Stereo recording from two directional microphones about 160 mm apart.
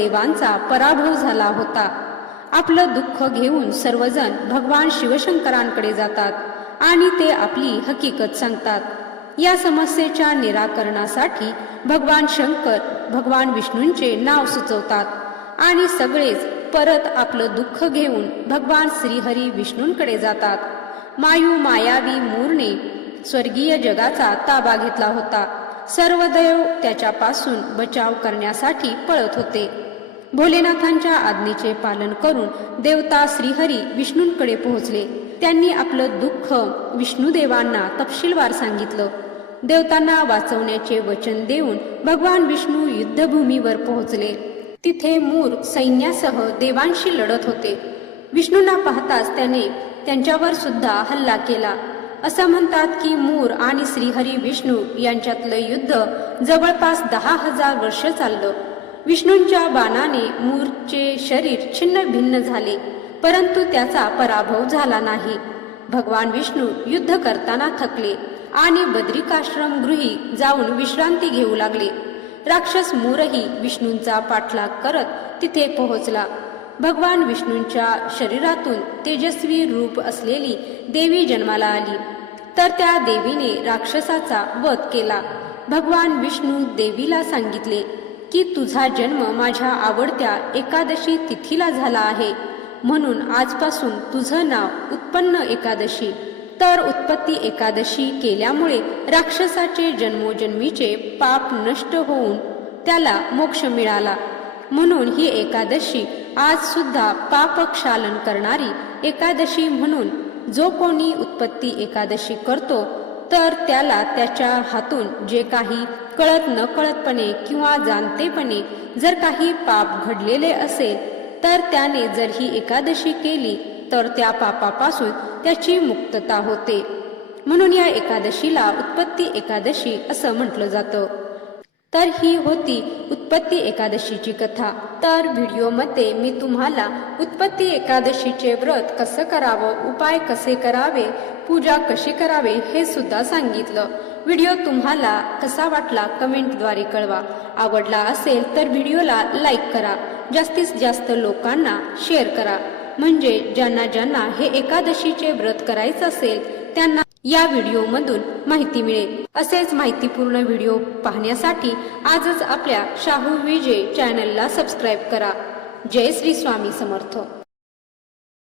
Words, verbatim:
देवांचा पराभव झाला होता. आपलं दुःख घेऊन सर्वजण भगवान शिवशंकरांकडे जातात आणि ते आपली हकीकत सांगतात. या समस्येच्या निराकरणासाठी भगवान शंकर भगवान विष्णूंचे नाव सुचवतात आणि सगळेच परत आपलं दुःख घेऊन भगवान श्रीहरी विष्णूंकडे जातात. मायू मायावी मूरने स्वर्गीय जगाचा ताबा घेतला होता. सर्व देव त्याच्यापासून बचाव करण्यासाठी पळत होते. भोलेनाथांच्या आज्ञेचे पालन करून देवता श्रीहरी विष्णूंकडे पोहोचले. त्यांनी आपलं दुःख विष्णुदेवांना तपशीलवार सांगितलं. देवतांना वाचवण्याचे वचन देऊन भगवान विष्णू युद्धभूमीवर पोहोचले. तिथे मूर सैन्यासह देवांशी लढत होते. विष्णूंना पाहताच त्याने त्यांच्यावर सुद्धा हल्ला केला. असं म्हणतात की मूर आणि श्रीहरी विष्णू यांच्यातलं युद्ध जवळपास दहा हजार वर्ष चाललं. विष्णूंच्या बाणाने मूरचे शरीर छिन्न भिन्न झाले, परंतु त्याचा पराभव झाला नाही. भगवान विष्णू युद्ध करताना थकले आणि बद्रिकाश्रम गृही जाऊन विश्रांती घेऊ लागले. राक्षस मूरही विष्णूंचा पाठलाग करत तिथे पोहोचला. भगवान विष्णूंच्या शरीरातून तेजस्वी रूप असलेली देवी जन्माला आली, तर त्या देवीने राक्षसाचा वध केला. भगवान विष्णू देवीला सांगितले की तुझा जन्म माझ्या आवडत्या एकादशी तिथीला झाला आहे, म्हणून आजपासून तुझं नाव उत्पन्न एकादशी. तर उत्पत्ती एकादशी केल्यामुळे राक्षसाचे जन्मोजन्मीचे पाप नष्ट होऊन त्याला मोक्ष मिळाला. म्हणून ही एकादशी आज सुद्धा पापक्षालन करणारी एकादशी म्हणून जो कोणी उत्पत्ती एकादशी करतो तर त्याला त्याच्या हातून जे काही कळत न कळतपणे किंवा जाणतेपणे जर काही पाप घडलेले असेल तर त्याने जर ही एकादशी केली तर त्या पापापासून त्याची मुक्तता होते. म्हणून या एकादशीला उत्पत्ती एकादशी असं म्हटलं जातं. तर ही होती उत्पत्ती एकादशीची कथा. तर व्हिडिओमध्ये मी तुम्हाला उत्पत्ती एकादशीचे व्रत कसं करावं, उपाय कसे करावे, पूजा कशी करावे हे सुद्धा सांगितलं. व्हिडिओ तुम्हाला कसा वाटला कमेंटद्वारे कळवा. आवडला असेल तर व्हिडिओला लाईक करा. जास्तीत जास्त लोकांना शेअर करा, म्हणजे ज्यांना ज्यांना हे एकादशीचे व्रत करायचं असेल त्यांना या व्हिडिओमधून माहिती मिळेल. असेच माहितीपूर्ण व्हिडिओ पाहण्यासाठी आजच आपल्या शाहू विजय चॅनलला सबस्क्राईब करा. जय श्री स्वामी समर्थ.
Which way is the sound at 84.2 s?
50° left (ahead or behind).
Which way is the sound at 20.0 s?
55° left (ahead or behind).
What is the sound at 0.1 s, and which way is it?
A woman's voice, 50° left (ahead or behind).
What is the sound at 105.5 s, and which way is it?
A woman's voice, 50° left (ahead or behind).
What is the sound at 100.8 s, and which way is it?
A woman's voice, 50° left (ahead or behind).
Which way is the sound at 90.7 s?
50° left (ahead or behind).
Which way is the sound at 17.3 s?
60° left (ahead or behind).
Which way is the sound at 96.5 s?
50° left (ahead or behind).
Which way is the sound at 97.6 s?
50° left (ahead or behind).